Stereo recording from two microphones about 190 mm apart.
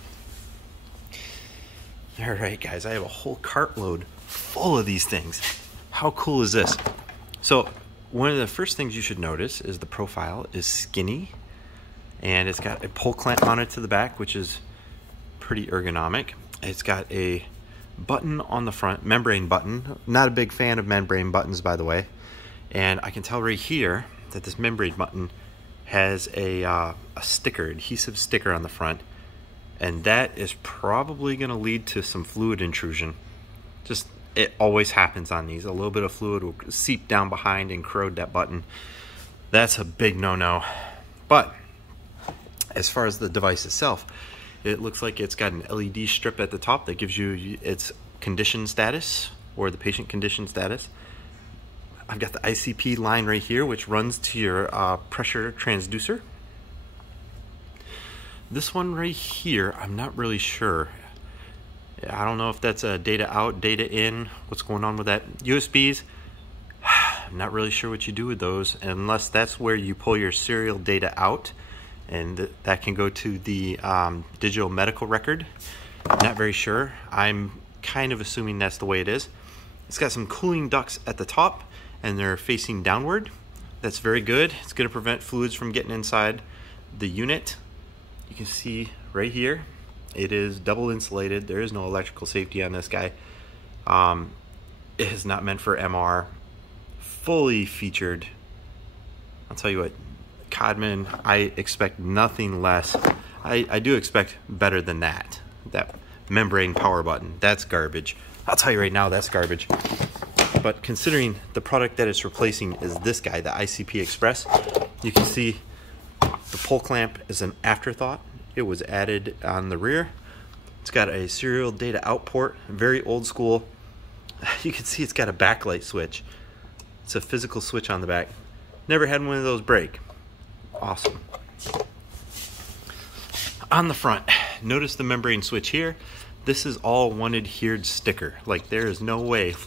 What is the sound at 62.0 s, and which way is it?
Speech, 5° left (ahead or behind).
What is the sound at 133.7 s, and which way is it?
Speech, 5° left (ahead or behind).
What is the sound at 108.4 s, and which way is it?
Speech, 15° left (ahead or behind).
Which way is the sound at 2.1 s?
5° left (ahead or behind).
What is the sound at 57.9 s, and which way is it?
Speech, 5° left (ahead or behind).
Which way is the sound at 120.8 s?
5° left (ahead or behind).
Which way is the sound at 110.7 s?
5° right (ahead or behind).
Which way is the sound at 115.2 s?
5° right (ahead or behind).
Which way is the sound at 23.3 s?
Centre (ahead or behind).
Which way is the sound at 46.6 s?
10° left (ahead or behind).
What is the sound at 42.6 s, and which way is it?
Speech, 15° left (ahead or behind).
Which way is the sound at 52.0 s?
10° left (ahead or behind).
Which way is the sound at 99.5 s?
Centre (ahead or behind).